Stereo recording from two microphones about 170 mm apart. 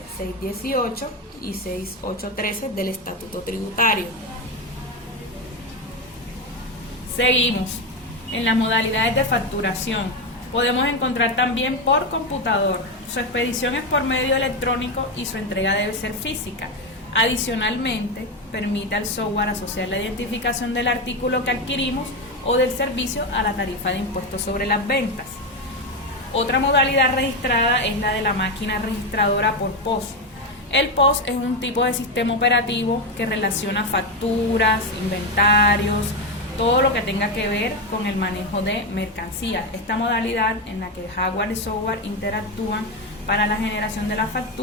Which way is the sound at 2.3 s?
55° left (ahead or behind).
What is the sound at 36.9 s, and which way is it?
A woman's voice, 90° left.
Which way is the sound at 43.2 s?
85° left.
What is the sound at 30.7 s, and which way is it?
A woman's voice, 90° left.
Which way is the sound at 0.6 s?
60° left (ahead or behind).